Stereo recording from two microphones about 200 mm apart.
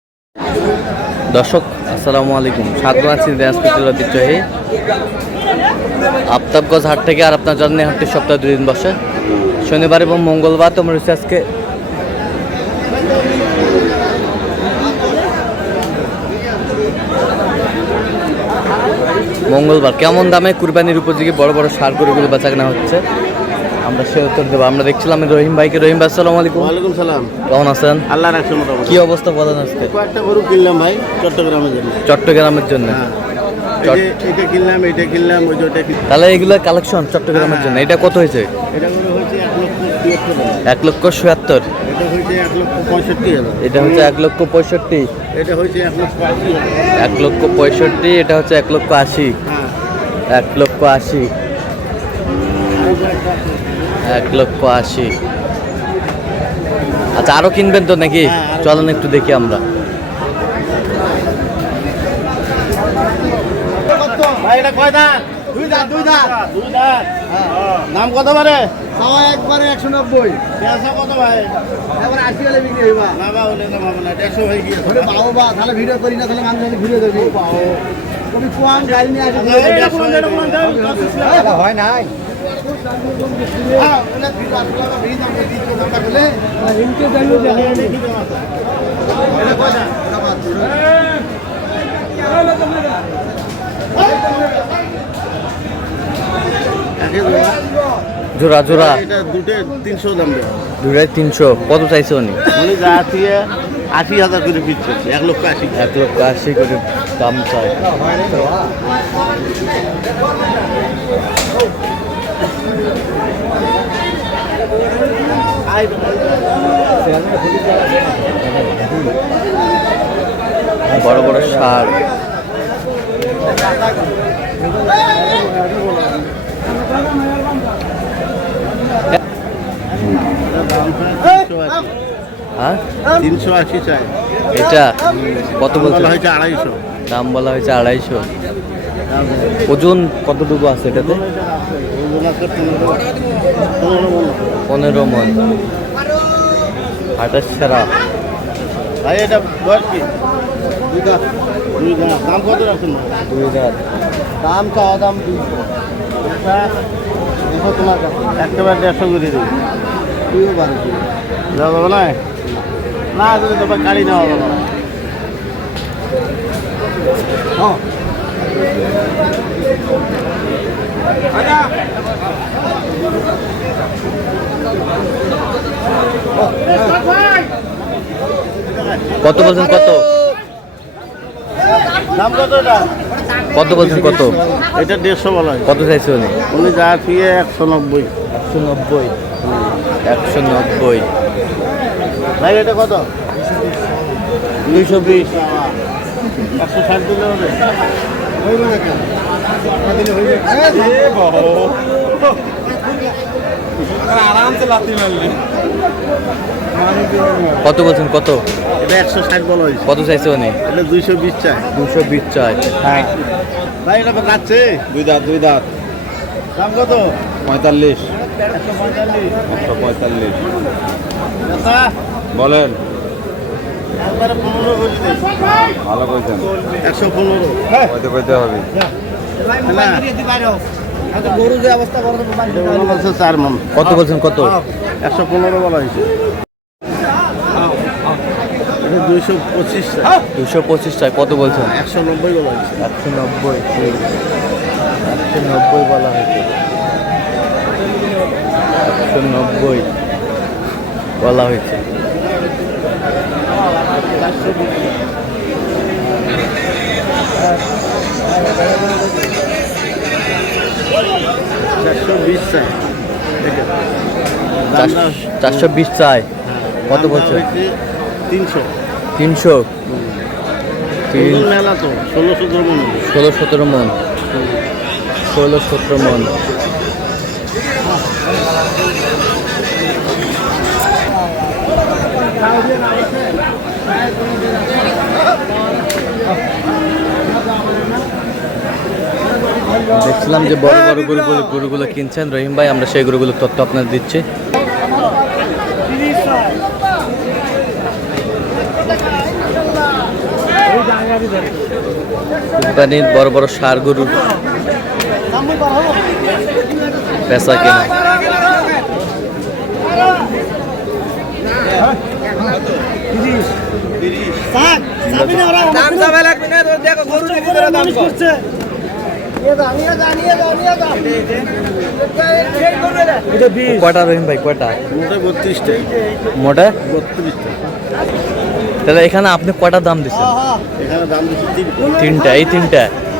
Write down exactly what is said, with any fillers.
দর্শক আসসালামু আলাইকুম, স্বাগত আছি দিনাজপুর ঐতিহ্যবাহী আফতাবগঞ্জ হাট থেকে। আর আপনার জানেন হাটটি সপ্তাহে দুই দিন বসে, শনিবার এবং মঙ্গলবার। তোমরা রয়েছে আজকে মঙ্গলবার। কেমন দামে কুরবানির উপযোগী বড় বড় সার গরুগুলো বেচা কেনা হচ্ছে আমরা সে উত্তর দেবো। আমরা দেখছিলাম রহিম ভাইকে। রহিম ভাই আসসালামু আলাইকুম। ওয়ালাইকুম সালাম। কেমন আছেন? আল্লাহ রাখছে মোটামুটি। কি অবস্থা বলেন আজকে? কয়েকটা গরু কিনলাম ভাই চট্টগ্রামের জন্য। চট্টগ্রামের জন্য এটা কিনলাম, এটা কিনলাম, ওই যেটা কিনলাম। তাহলে এগুলো কালেকশন চট্টগ্রামের জন্য। এটা কত হয়েছে? এটা হচ্ছে এক লক্ষ ছিয়াত্তর। এটা হচ্ছে এক লক্ষ পঁয়ষট্টি। এটা হচ্ছে এক লক্ষ পঁয়ষট্টি। এটা হচ্ছে এক লক্ষ আশি। এক লক্ষ পঁয়ষট্টি। এটা হচ্ছে এক লক্ষ আশি। এক লক্ষ আশি। এক লক্ষ আশি। আচ্ছা, আরো কিনবেন তো নাকি? চলেন একটু দেখি আমরা। নাম কত পারে? একবারে একশো নব্বই। কত ভাই? আশি হলে বিক্রি হইবা না? দেড়শো হয়ে গিয়ে বাবা, তাহলে ভিডিও করি না, তাহলে মানুষ ঘুরে দেবি। তুমি কোন গাড়ি নিয়ে আসে হয় নাই? জোড়া জোড়া তিনশো দাম দেওয়া। দুটাই তিনশো। কত চাইছে উনি? উনি আশি হাজার করে পিস করছে। এক লক্ষ আশি। এক লক্ষ আশি করে দাম চাই। বড় বড় সার। তিনশো আশি চাই। এটা কত বলতে হয়েছে? আড়াইশো। দাম বলা হয়েছে আড়াইশো। ওজন কতটুকু আছে এটাতে? পনেরো মন। আঠাশ ছাড়া ভাই। এটা বয়স কি? দুই দাঁত। দুই দাঁত। দাম কত রাখছেন? দুই দাঁত। দাম চাওয়া দাম দুইশো। এটা তোমার কাছে একেবারে দেড়শো করে দিই। তুইও বারো যাওয়া যাবে না? না যদি তোমার গাড়ি নেওয়া যাবে না। হ্যাঁ কত বলছেন? কত? কত বলছেন? কত এটা? দেড়শো বলা। কত চাইছে উনি? উনি যা ফিয়ে একশো নব্বই। একশো নব্বই একশো নব্বই ভাই এটা কত? দুইশো বিশ। একশো ষাট দিলে হবে? কত বলছেন? কত এটা? একশো ষাট বলা হয়েছে। কত চাইছে উনি? এটা দুইশো বিশ চাই। দুশো বিশ চাই। হ্যাঁ ভাই এটা যাচ্ছে দুই দাঁত। দুই দাঁত। দাম কত? পঁয়তাল্লিশ। একশো পঁয়তাল্লিশ। একশো পঁয়তাল্লিশ বলেন। ভালো কইছেন। একশো পনেরো কইতে কইতে হবে। গরু যে অবস্থা বলছে চার মন। কত বলছেন? কত? একশো পনেরো বলা হয়েছে। দুইশো পঁচিশ। দুইশো পঁচিশ চাই। কত বলছেন? একশো নব্বই বলা হয়েছে। একশো নব্বই একশো নব্বই বলা হয়েছে। একশো নব্বই বলা হয়েছে। চারশো বিশ চাই। চারশো বিশ চাই। কত বলছে? তিনশো। তিনশো মেলা তো ষোলো সতেরো মন। ষোলো সতেরো মন। ষোলো সতেরো মন। দেখছিলাম যে বড় বড় গরুগুলো গরুগুলো কিনছেন রহিম ভাই, আমরা সেই গরুগুলোর তথ্য আপনাদের দিচ্ছি। কোরবানির বড় বড় ষাঁড় গরুর পেশা কেনা। কয়টা রহিম ভাই? কয়টা? মোটা বত্রিশটা। মোটা বত্রিশটা। তাহলে এখানে আপনি কয়টা দাম দিচ্ছেন? এখানে দাম দিচ্ছি তিনটা। এই তিনটা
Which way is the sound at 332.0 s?
Centre (ahead or behind).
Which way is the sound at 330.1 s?
20° left (ahead or behind).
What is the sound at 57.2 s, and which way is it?
Speech, centre (ahead or behind).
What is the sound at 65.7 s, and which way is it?
A man's voice, 50° left (ahead or behind).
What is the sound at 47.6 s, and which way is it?
Speech, 5° left (ahead or behind).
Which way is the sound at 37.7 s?
Centre (ahead or behind).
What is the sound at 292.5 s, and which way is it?
Speech, centre (ahead or behind).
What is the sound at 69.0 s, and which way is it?
A man's voice, 60° left (ahead or behind).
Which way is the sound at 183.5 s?
5° left (ahead or behind).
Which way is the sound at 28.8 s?
20° left (ahead or behind).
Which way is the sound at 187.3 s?
20° right (ahead or behind).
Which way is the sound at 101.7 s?
5° left (ahead or behind).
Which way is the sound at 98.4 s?
10° left (ahead or behind).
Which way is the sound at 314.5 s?
40° right (ahead or behind).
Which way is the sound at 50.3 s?
10° right (ahead or behind).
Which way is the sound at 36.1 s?
5° left (ahead or behind).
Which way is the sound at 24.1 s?
10° left (ahead or behind).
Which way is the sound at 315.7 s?
55° left (ahead or behind).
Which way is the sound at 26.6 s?
25° left (ahead or behind).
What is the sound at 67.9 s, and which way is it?
A man's voice, 25° right (ahead or behind).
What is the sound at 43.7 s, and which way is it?
Speech, 10° right (ahead or behind).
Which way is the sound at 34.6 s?
60° left (ahead or behind).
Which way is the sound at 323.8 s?
10° left (ahead or behind).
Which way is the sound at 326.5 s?
10° right (ahead or behind).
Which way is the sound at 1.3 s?
5° left (ahead or behind).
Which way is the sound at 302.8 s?
Centre (ahead or behind).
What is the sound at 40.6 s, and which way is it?
Speech, 5° left (ahead or behind).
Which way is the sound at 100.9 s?
15° left (ahead or behind).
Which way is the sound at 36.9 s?
15° left (ahead or behind).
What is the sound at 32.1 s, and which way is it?
A man's voice, 5° left (ahead or behind).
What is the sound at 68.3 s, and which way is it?
Speech, 5° right (ahead or behind).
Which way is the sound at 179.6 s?
45° right (ahead or behind).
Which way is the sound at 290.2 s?
15° left (ahead or behind).